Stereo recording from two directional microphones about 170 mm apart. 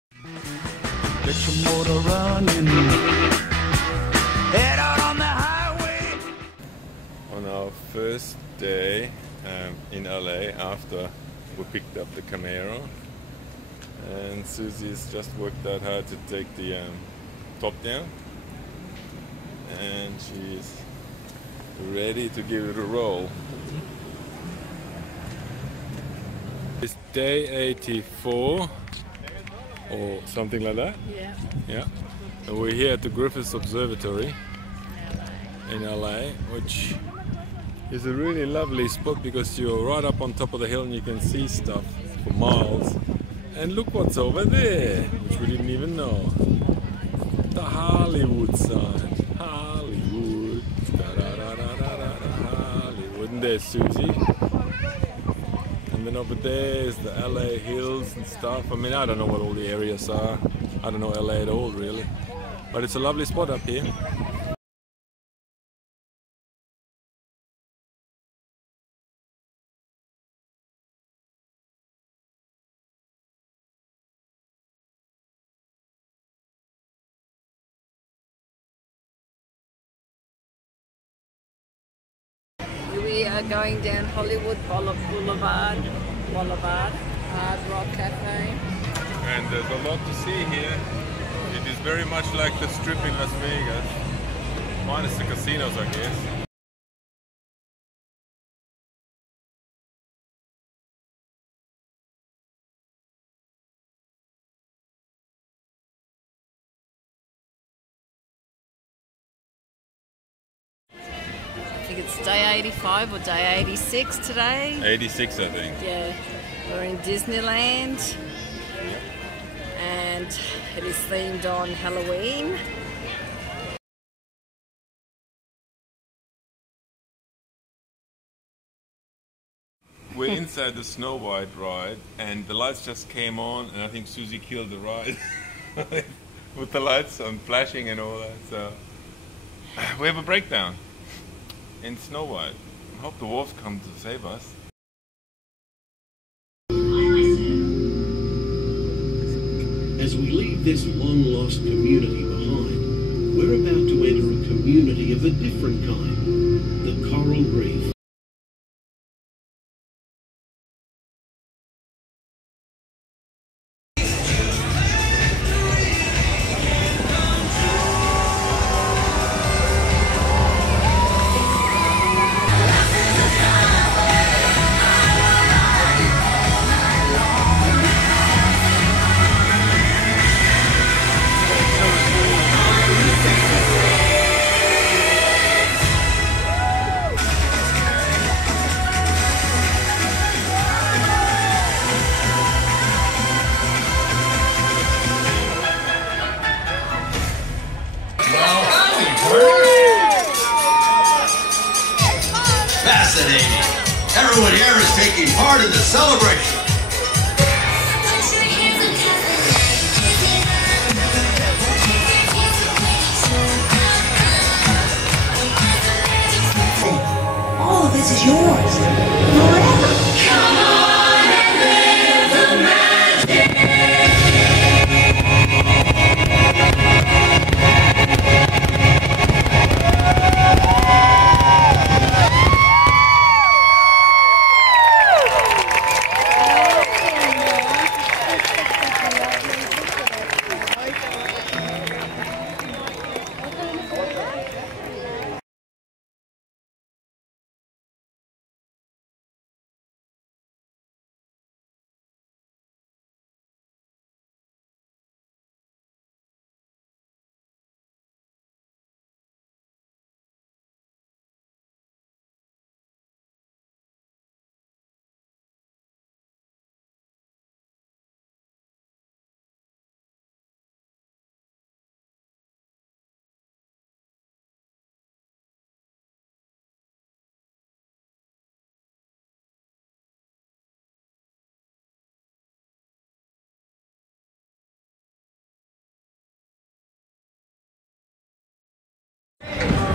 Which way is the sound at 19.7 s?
25° right (ahead or behind).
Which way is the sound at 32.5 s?
20° right (ahead or behind).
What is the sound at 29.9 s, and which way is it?
Speech, 30° right (ahead or behind).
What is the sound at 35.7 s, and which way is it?
Speech, 20° right (ahead or behind).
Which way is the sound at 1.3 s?
15° right (ahead or behind).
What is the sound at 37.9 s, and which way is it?
Speech, 15° right (ahead or behind).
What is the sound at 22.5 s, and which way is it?
Speech, 15° right (ahead or behind).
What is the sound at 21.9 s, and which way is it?
Speech, 25° right (ahead or behind).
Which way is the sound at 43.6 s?
20° right (ahead or behind).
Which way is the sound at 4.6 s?
15° right (ahead or behind).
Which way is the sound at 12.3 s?
20° right (ahead or behind).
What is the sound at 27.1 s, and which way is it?
Speech, 20° right (ahead or behind).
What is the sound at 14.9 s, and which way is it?
Speech, 20° right (ahead or behind).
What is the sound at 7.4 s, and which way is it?
Speech, 20° right (ahead or behind).